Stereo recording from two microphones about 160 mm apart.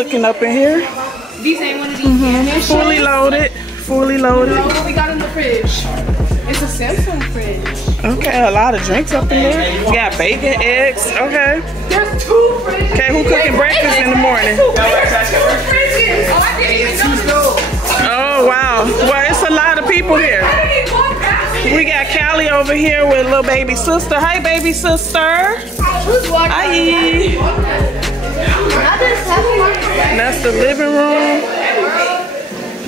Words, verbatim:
Looking up in here. These ain't one of these mm-hmm. Fully loaded. Fully loaded. You know what we got in the fridge? It's a Samsung fridge. Okay, a lot of drinks up in there. We got bacon, eggs. Okay. There's two fridges. Okay, who cooking breakfast in the morning? There's two fridges. Oh, I didn't even know. Oh wow. Well, it's a lot of people here. We got Callie over here with little baby sister. Hi, baby sister. Hi. That's the living room.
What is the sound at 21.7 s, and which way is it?
Speech, centre (ahead or behind).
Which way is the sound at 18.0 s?
10° left (ahead or behind).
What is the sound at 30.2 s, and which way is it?
Speech, 5° left (ahead or behind).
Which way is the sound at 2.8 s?
30° left (ahead or behind).